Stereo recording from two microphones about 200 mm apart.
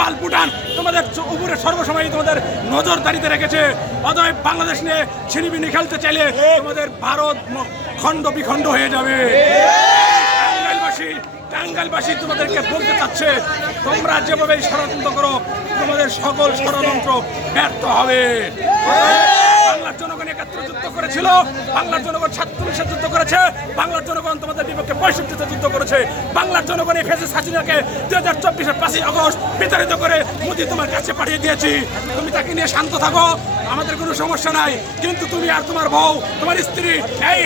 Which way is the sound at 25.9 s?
10° right (ahead or behind).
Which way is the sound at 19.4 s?
30° left (ahead or behind).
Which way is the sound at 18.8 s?
10° left (ahead or behind).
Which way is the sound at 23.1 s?
10° right (ahead or behind).